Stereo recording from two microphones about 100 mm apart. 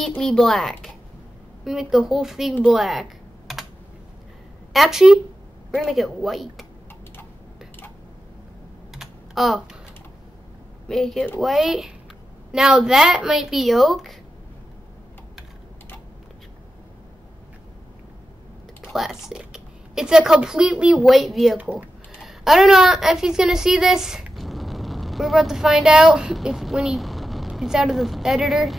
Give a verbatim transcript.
completely black. We make the whole thing black. Actually, we're gonna make it white. Oh, make it white. Now that might be oak. Plastic. It's a completely white vehicle. I don't know if he's gonna see this. We're about to find out if when he gets out of the editor.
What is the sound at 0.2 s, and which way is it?
Speech, 5° left (ahead or behind).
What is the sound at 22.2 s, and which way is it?
A woman's voice, centre (ahead or behind).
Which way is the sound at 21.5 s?
15° right (ahead or behind).